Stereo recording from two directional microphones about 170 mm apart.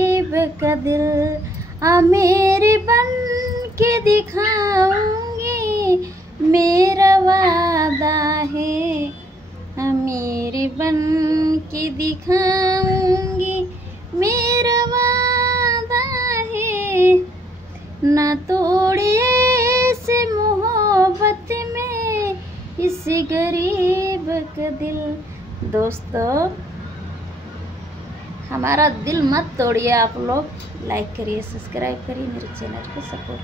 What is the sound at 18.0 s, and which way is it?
Female singing, 20° right (ahead or behind).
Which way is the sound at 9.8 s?
20° right (ahead or behind).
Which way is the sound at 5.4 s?
15° right (ahead or behind).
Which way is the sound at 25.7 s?
15° right (ahead or behind).